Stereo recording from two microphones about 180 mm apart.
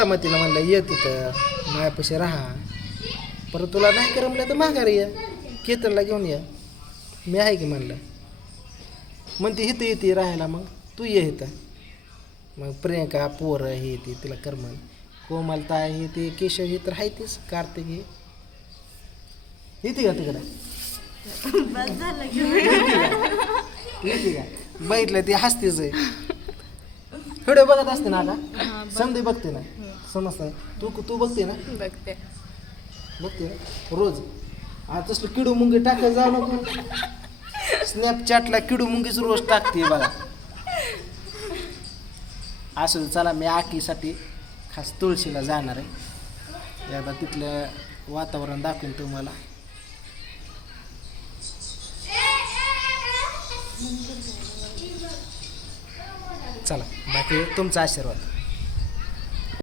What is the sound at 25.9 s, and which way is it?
Speech, 75° left (ahead or behind).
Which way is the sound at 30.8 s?
35° right (ahead or behind).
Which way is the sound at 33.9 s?
35° right (ahead or behind).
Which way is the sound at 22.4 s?
50° left (ahead or behind).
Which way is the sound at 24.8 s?
Centre (ahead or behind).